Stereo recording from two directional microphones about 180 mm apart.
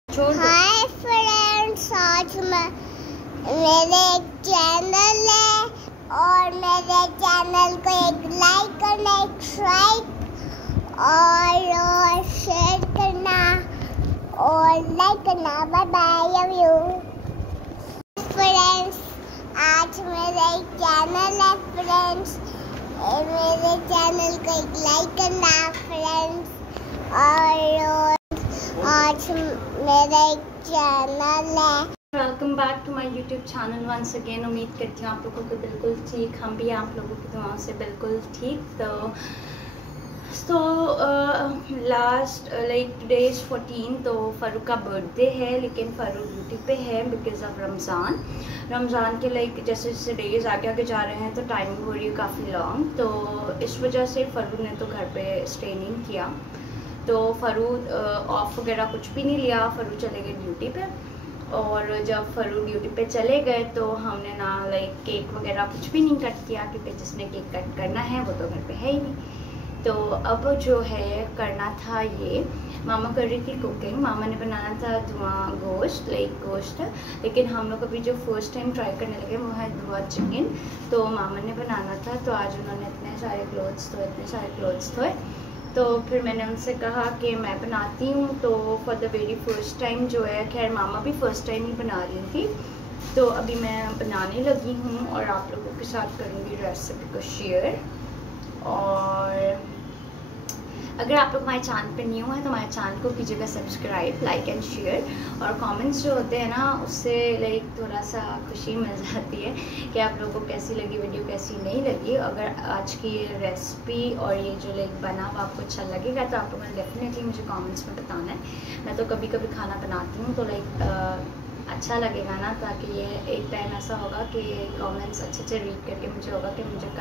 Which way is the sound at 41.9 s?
Centre (ahead or behind).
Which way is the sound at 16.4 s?
5° left (ahead or behind).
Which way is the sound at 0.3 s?
5° left (ahead or behind).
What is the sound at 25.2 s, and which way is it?
Child singing, 10° left (ahead or behind).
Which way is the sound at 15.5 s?
25° left (ahead or behind).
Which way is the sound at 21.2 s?
5° left (ahead or behind).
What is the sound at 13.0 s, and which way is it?
Child singing, 10° left (ahead or behind).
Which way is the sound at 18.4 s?
5° left (ahead or behind).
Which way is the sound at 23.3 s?
20° left (ahead or behind).